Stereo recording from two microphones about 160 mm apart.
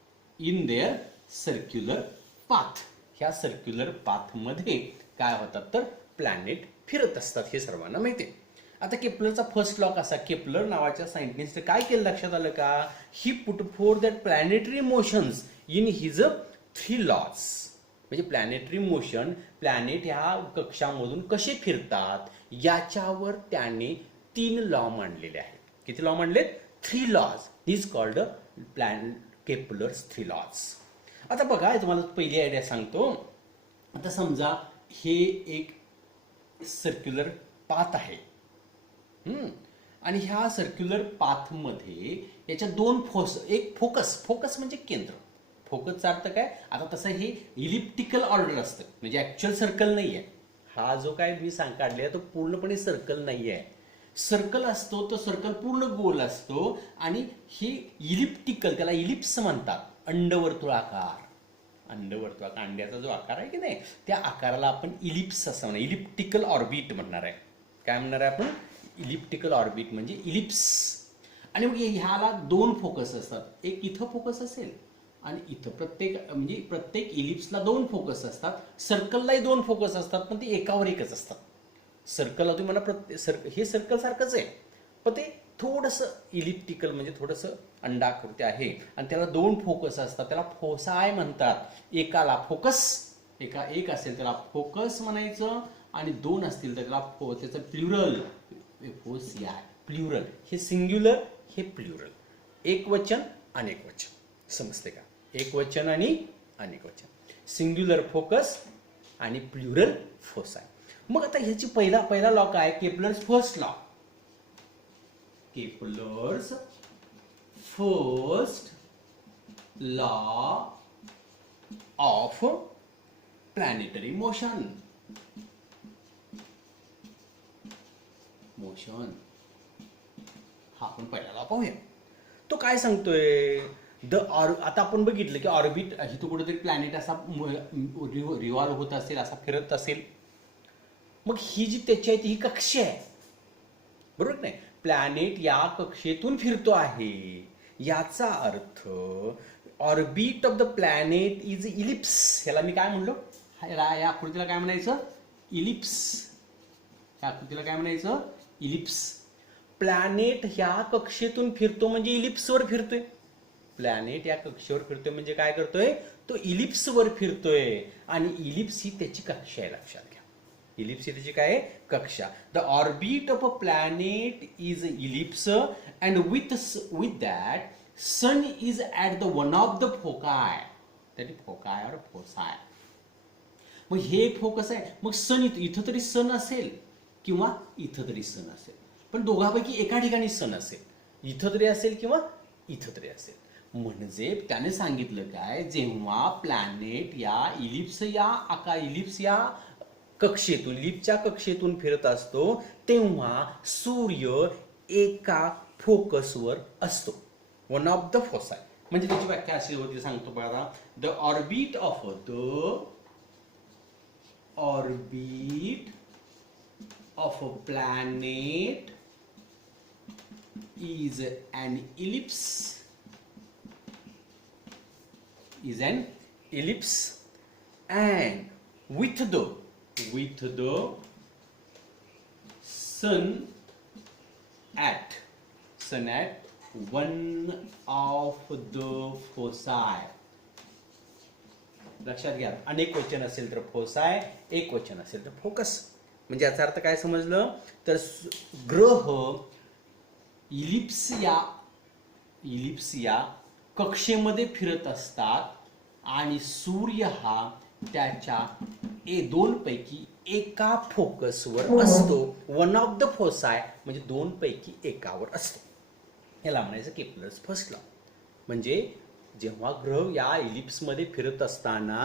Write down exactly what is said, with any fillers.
In their circular path. ह्या circular path मध्ये काय होतात तर प्लॅनेट फिरत असतात, हे सर्वांना माहिती आहे. आता केपलरचा फर्स्ट लॉ कसा, केपलर नावाच्या सायंटिस्टने काय केलं लक्षात आलं का, ही put for that planetary motions in his three lodge. म्हणजे प्लॅनेटरी मोशन, प्लॅनेट ह्या कक्षामधून कसे फिरतात याच्यावर त्याने तीन लॉ मांडलेले आहेत. किती law मांडलेत? Three lodge. Is called plan Kepler's three lodge. आता बघा तुम्हाला पहिली आयडिया सांगतो. आता समजा हे एक सर्क्युलर पाथ आहे हम्म आणि ह्या सर्क्युलर पाथ मध्ये याच्या दोन फोस, एक फोकस, फोकस म्हणजे केंद्र. फोकसचा अर्थ काय, आता तसं हे इलिप्टिकल ऑर्डर असतं, म्हणजे ऍक्च्युअल सर्कल नाही आहे. हा जो काय मी सांग काढले तो पूर्णपणे सर्कल नाही आहे. सर्कल असतो तो सर्कल पूर्ण गोल असतो आणि हे इलिप्टिकल, त्याला इलिप्स म्हणतात. अंडवर्तुळाकार, अंडवर्तुळाकार अंड्याचा जो आकार आहे की नाही त्या आकाराला आपण इलिप्स असं म्हणणार, इलिप्टिकल ऑर्बिट म्हणणार आहे. काय म्हणणार आहे आपण? इलिप्टिकल ऑर्बिट म्हणजे इलिप्स. आणि मग ह्याला दोन फोकस असतात, एक इथं फोकस असेल आणि इथं. प्रत्येक म्हणजे प्रत्येक इलिप्सला दोन फोकस असतात. सर्कललाही दोन फोकस असतात पण ते एकावर एकच असतात. सर्कलला तुम्ही म्हणा प्रत्येक सर्क हे सर्कल सारखंच आहे पण ते थोडंसं इलिप्टिकल म्हणजे थोडंसं अंडाकृती आहे आणि त्याला दोन फोकस असतात. त्याला फोसाय म्हणतात. एकाला फोकस, एका एक असेल त्याला फोकस म्हणायचं आणि दोन असतील तर त्याला फो त्याचं प्लुरल, फोसियाय. प्लुरल हे सिंग्युलर, हे प्लुरल. एक वचन अनेक वचन. समजते का? एक वचन आणि अनेक वचन. सिंग्युलर फोकस आणि प्लुरल फोसाय. मग आता ह्याची पहिला पहिला लॉ काय, Kepler's first law. Kepler's first law of planetary motion. Motion हा आपण पहिला लॉ पाहूया. तो काय सांगतोय, द ऑर आता आपण बघितलं की ऑर्बिट इथं कुठेतरी प्लॅनेट असा रिव्हॉल्व होत असेल, असा फिरत असेल. मग ही जी त्याची आहे ती ही कक्षा आहे, बरोबर नाही? प्लॅनेट या कक्षेतून फिरतो आहे, याचा earth orbit of the planet is ellipse. ह्याला मी काय म्हणलो, या आकृतीला काय म्हणायचं? इलिप्स. या आकृतीला काय म्हणायचं? इलिप्स. प्लॅनेट ह्या कक्षेतून फिरतो म्हणजे इलिप्सवर फिरतोय. प्लॅनेट या कक्षेवर फिरतोय म्हणजे काय करतोय, तो इलिप्सवर फिरतोय आणि इलिप्स ही त्याची कक्षा आहे, लक्षात घ्या. इलिप्स ही त्याची काय आहे? कक्षा. The orbit of a planet is ellipse and with with that sun is at the one of the फोकाय. त्याची फोकाय और फोसाय. मग हे एक फोकस आहे. मग सन इथं तरी सन असेल किंवा इथं तरी सन असेल, पण दोघांपैकी एका ठिकाणी सन असेल, इथं तरी असेल किंवा इथं तरी असेल. म्हणजे त्याने सांगितलं काय, जेव्हा प्लॅनेट या इलिप्स या आकार इलिप्स या कक्षेतून इलिप्सच्या कक्षेतून फिरत असतो तेव्हा सूर्य एका फोकसवर असतो, वन ऑफ द फोसाय. म्हणजे त्याची व्याख्या अशी होती, सांगतो बघा. The orbit of the orbit of a planet is an ellipse is an ellipse and with the with the sun at sun at one of the foci. लक्षात घ्या, अनेक वचन असेल तर फोसाय, एक वचन असेल तर फोकस. म्हणजे याचा अर्थ काय समजलं तर ग्रह इलिप्स या इलिप्स या कक्षेमध्ये फिरत असतात आणि सूर्य हा त्याच्या ए दोन पैकी एका फोकसवर असतो, वन ऑफ द फोसाय म्हणजे दोन पैकी एकावर असतो. याला म्हणायचं केपलर्स फर्स्ट लॉ. म्हणजे जेव्हा ग्रह या इलिप्स मध्ये फिरत असताना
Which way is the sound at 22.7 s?
55° right (ahead or behind).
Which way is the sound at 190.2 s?
50° right (ahead or behind).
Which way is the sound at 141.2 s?
50° right (ahead or behind).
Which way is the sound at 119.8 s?
40° right (ahead or behind).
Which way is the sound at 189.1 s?
45° right (ahead or behind).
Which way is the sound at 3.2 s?
50° right (ahead or behind).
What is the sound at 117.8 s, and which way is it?
Speech, 40° right (ahead or behind).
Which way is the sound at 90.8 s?
50° right (ahead or behind).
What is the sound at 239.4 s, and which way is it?
Speech, 40° right (ahead or behind).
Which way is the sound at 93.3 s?
35° right (ahead or behind).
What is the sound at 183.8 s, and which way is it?
Speech, 45° right (ahead or behind).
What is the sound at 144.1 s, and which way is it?
Speech, 55° right (ahead or behind).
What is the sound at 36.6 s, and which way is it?
Speech, 45° right (ahead or behind).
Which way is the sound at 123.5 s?
50° right (ahead or behind).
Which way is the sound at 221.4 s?
45° right (ahead or behind).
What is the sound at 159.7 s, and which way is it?
Speech, 55° right (ahead or behind).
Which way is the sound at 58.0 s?
45° right (ahead or behind).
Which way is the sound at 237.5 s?
40° right (ahead or behind).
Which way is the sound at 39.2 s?
50° right (ahead or behind).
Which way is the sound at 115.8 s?
45° right (ahead or behind).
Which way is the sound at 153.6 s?
30° right (ahead or behind).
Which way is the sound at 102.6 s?
50° right (ahead or behind).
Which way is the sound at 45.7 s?
50° right (ahead or behind).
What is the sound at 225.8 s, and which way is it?
Speech, 45° right (ahead or behind).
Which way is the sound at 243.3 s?
55° right (ahead or behind).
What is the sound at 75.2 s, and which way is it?
Speech, 40° right (ahead or behind).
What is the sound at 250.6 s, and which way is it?
Speech, 45° right (ahead or behind).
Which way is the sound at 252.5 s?
45° right (ahead or behind).